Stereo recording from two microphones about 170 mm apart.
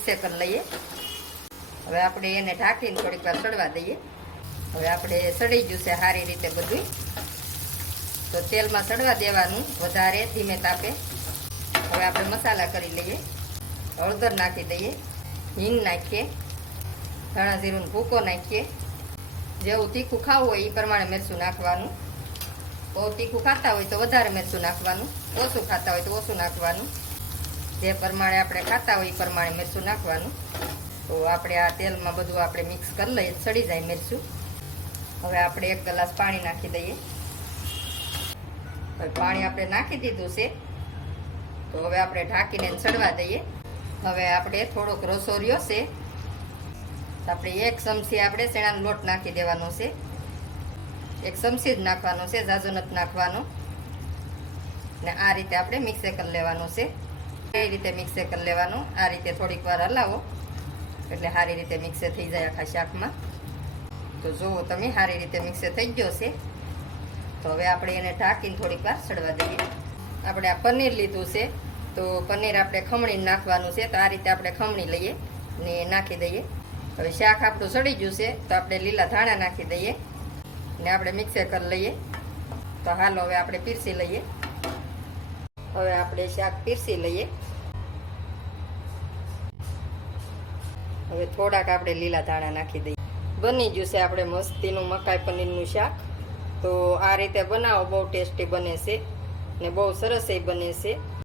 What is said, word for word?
Second લઈએ. હવે આપણે એને ઢાંકીને થોડીક વાર સડવા દઈએ. હવે આપણે સડી ગયું છે સારી રીતે બધું, તો તેલમાં સડવા દેવાનું વધારે ધીમે તાપે. હવે આપણે મસાલા કરી લઈએ. હળદર નાખી દઈએ, હિંગ નાખીએ, ધાણા જીરું ભૂકો નાખીએ. જેવું તીખું ખાવું હોય એ પ્રમાણે મરચું નાખવાનું. બહુ તીખું ખાતા હોય તો વધારે મરચું નાખવાનું, ઓછું ખાતા હોય તો ઓછું નાખવાનું. જે પ્રમાણે આપણે ખાતા હોય એ પ્રમાણે મરચું નાખવાનું. તો આપણે આ તેલમાં બધું આપણે મિક્સ કરી લઈએ, સડી જાય મરચું. હવે આપણે એક ગ્લાસ પાણી નાખી દઈએ. હવે પાણી આપણે નાખી દીધું છે, તો હવે આપણે ઢાંકીને સડવા દઈએ. હવે આપણે થોડોક રસો રહ્યો છે, આપણે એક ચમચી આપણે ચણાનો લોટ નાખી દેવાનો છે. એક ચમચી જ નાખવાનો છે, ઝાઝો નથી નાખવાનો. ને આ રીતે આપણે મિક્સ કરી લેવાનું છે. એ રીતે મિક્સ કરી લેવાનું. આ રીતે થોડીક વાર હલાવો એટલે સારી રીતે મિક્સ થઈ જાય આખા શાકમાં. તો જુઓ તમે, સારી રીતે મિક્સ થઈ ગયો છે. તો હવે આપણે એને ઢાંકીને થોડીક વાર સડવા દઈએ. આપણે આ પનીર લીધું છે, તો પનીર આપણે ખમણીને નાખવાનું છે. તો આ રીતે આપણે ખમણી લઈએ ને નાખી દઈએ. હવે શાક આપણું સડી ગયું છે, તો આપણે લીલા ધાણા નાખી દઈએ ને આપણે મિક્સર કરી લઈએ. તો હાલો હવે આપણે પીરસી લઈએ. હવે આપણે શાક પીરસી લઈએ. હવે થોડાક આપણે લીલા ધાણા નાખી દઈએ. બની ગયું છે આપણે મસ્તીનું મકાઈ પનીરનું શાક. તો આ રીતે બનાવો, બહુ ટેસ્ટી બને છે ને બહુ સરસ એ બને છે.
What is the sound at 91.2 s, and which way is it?
A woman's voice, 45° right (ahead or behind).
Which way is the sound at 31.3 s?
60° right (ahead or behind).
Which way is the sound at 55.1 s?
60° right (ahead or behind).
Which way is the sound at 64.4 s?
60° right (ahead or behind).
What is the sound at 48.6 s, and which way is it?
A woman's voice, 55° right (ahead or behind).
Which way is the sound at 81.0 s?
65° right (ahead or behind).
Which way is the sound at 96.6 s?
40° right (ahead or behind).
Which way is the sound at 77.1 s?
65° right (ahead or behind).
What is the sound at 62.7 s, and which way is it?
A woman's voice, 60° right (ahead or behind).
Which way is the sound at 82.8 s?
65° right (ahead or behind).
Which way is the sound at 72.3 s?
60° right (ahead or behind).